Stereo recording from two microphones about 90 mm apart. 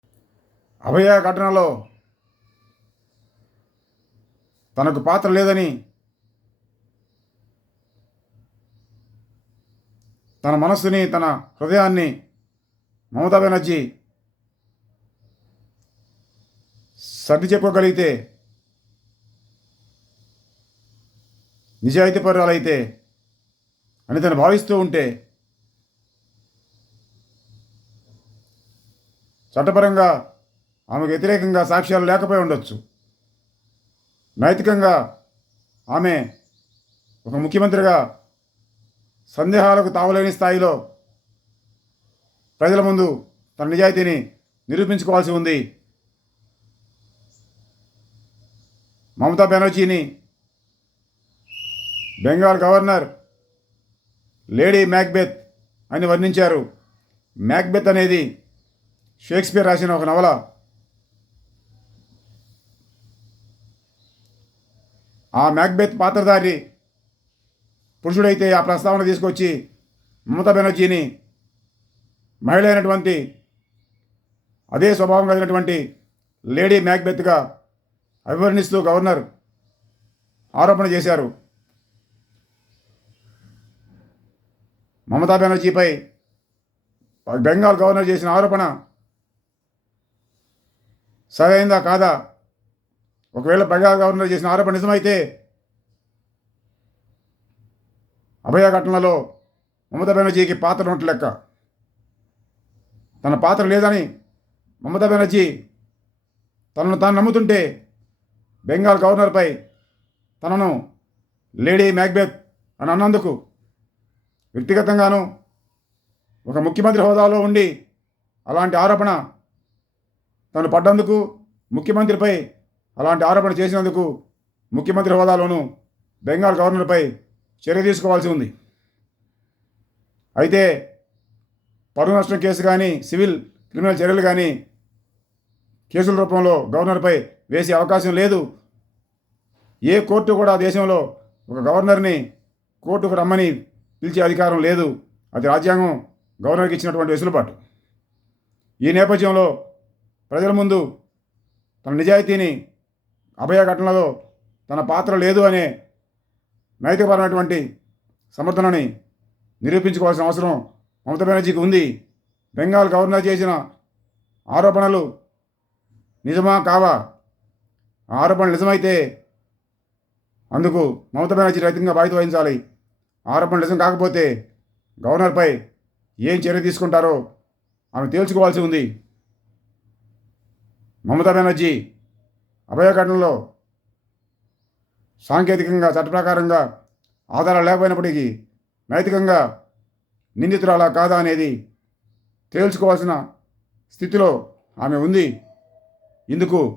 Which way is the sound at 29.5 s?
5° right (ahead or behind).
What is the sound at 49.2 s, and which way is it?
A man's voice, 5° right (ahead or behind).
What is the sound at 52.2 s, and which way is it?
A man's voice, 5° right (ahead or behind).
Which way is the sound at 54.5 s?
Centre (ahead or behind).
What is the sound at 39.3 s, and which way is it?
A man's voice, centre (ahead or behind).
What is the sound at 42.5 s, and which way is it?
A man's voice, 5° right (ahead or behind).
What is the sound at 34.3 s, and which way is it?
A man's voice, centre (ahead or behind).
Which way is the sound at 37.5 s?
5° right (ahead or behind).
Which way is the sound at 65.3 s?
Centre (ahead or behind).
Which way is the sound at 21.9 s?
Centre (ahead or behind).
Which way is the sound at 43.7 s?
5° right (ahead or behind).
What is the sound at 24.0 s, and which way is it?
A man's voice, 5° right (ahead or behind).